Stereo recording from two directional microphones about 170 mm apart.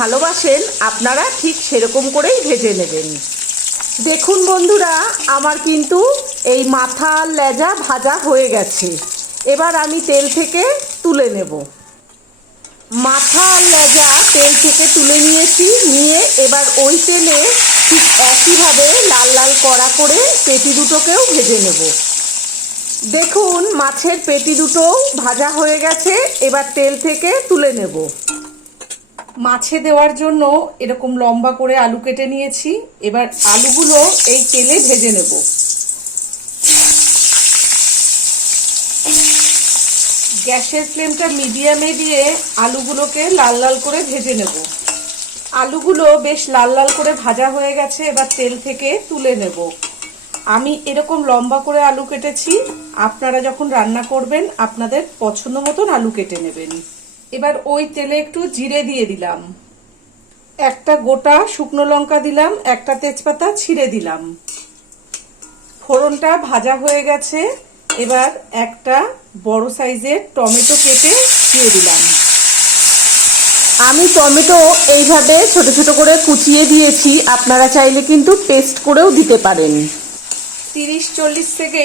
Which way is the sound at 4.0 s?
20° right (ahead or behind).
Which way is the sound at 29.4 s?
45° right (ahead or behind).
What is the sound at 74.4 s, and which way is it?
Speech, 20° right (ahead or behind).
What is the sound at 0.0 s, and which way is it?
Frying, 15° right (ahead or behind).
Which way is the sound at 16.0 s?
20° right (ahead or behind).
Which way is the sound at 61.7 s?
40° right (ahead or behind).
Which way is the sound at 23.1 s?
20° right (ahead or behind).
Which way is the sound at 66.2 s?
40° right (ahead or behind).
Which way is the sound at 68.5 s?
40° right (ahead or behind).